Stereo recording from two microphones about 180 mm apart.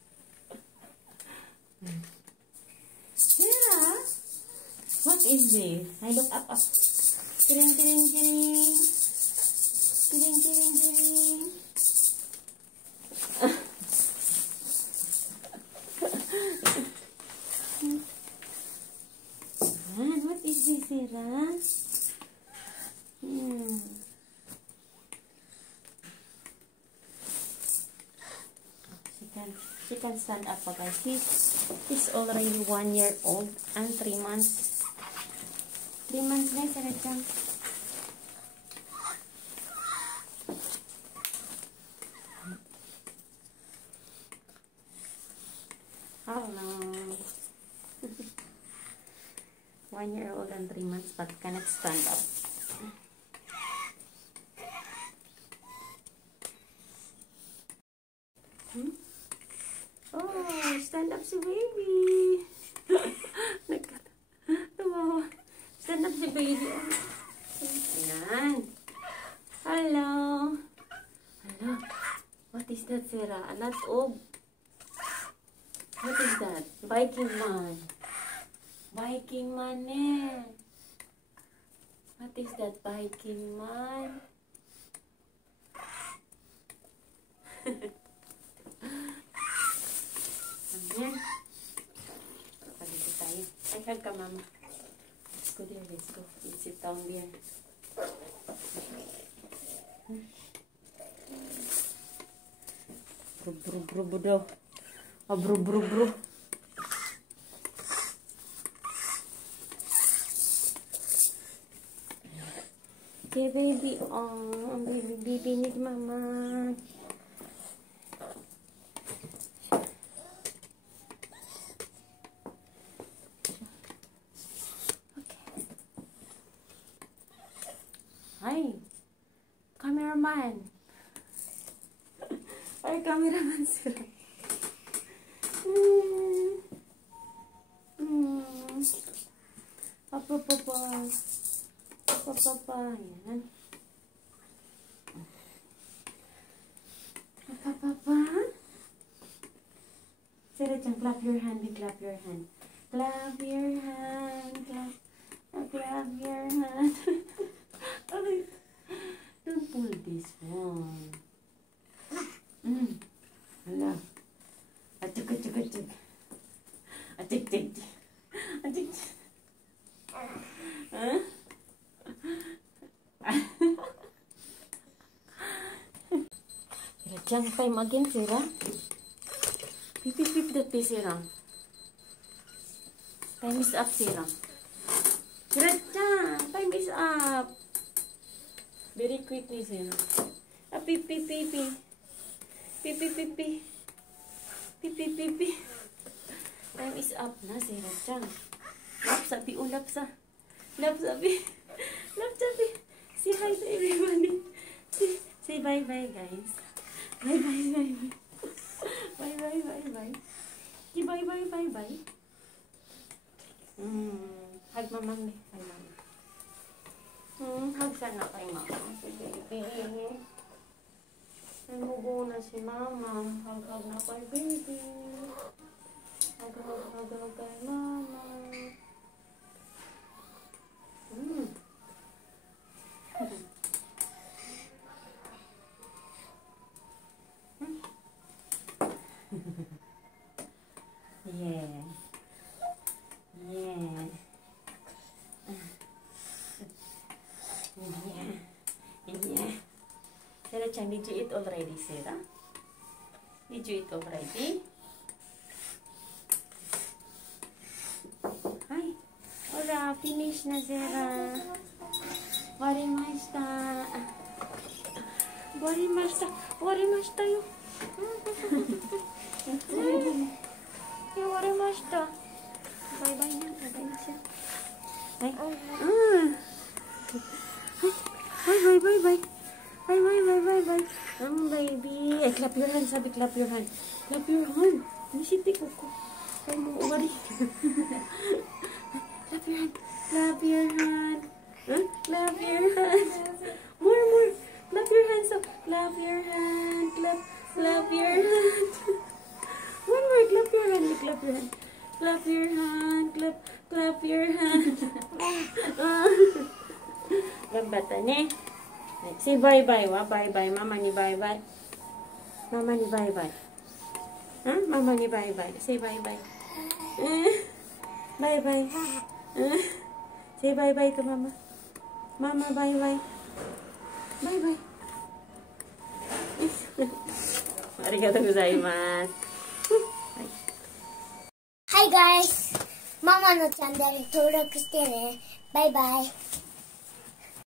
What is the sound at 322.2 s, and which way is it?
A woman's voice, 20° left (ahead or behind).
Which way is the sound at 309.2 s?
15° left (ahead or behind).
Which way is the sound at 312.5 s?
15° left (ahead or behind).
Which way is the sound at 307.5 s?
10° left (ahead or behind).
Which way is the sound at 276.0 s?
15° left (ahead or behind).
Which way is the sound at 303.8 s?
20° left (ahead or behind).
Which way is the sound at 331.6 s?
15° right (ahead or behind).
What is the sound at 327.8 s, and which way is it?
A woman's voice, 15° left (ahead or behind).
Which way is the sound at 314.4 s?
20° left (ahead or behind).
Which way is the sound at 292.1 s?
20° left (ahead or behind).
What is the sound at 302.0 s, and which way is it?
Child singing, 20° left (ahead or behind).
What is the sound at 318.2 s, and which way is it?
A woman's voice, 20° left (ahead or behind).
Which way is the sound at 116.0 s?
15° right (ahead or behind).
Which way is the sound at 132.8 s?
15° right (ahead or behind).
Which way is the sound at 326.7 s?
15° left (ahead or behind).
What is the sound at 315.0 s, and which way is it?
A woman's voice, 15° left (ahead or behind).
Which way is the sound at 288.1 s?
20° left (ahead or behind).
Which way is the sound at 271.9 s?
5° left (ahead or behind).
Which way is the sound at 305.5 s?
15° left (ahead or behind).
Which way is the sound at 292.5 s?
20° left (ahead or behind).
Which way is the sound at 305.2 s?
5° left (ahead or behind).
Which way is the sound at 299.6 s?
15° left (ahead or behind).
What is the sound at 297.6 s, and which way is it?
Child singing, 20° left (ahead or behind).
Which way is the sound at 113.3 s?
20° right (ahead or behind).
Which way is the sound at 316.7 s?
20° left (ahead or behind).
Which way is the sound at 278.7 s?
15° left (ahead or behind).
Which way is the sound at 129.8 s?
10° right (ahead or behind).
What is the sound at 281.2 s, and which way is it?
Speech, 20° left (ahead or behind).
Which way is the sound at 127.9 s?
10° right (ahead or behind).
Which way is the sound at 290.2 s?
15° left (ahead or behind).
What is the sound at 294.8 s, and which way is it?
Child singing, 15° left (ahead or behind).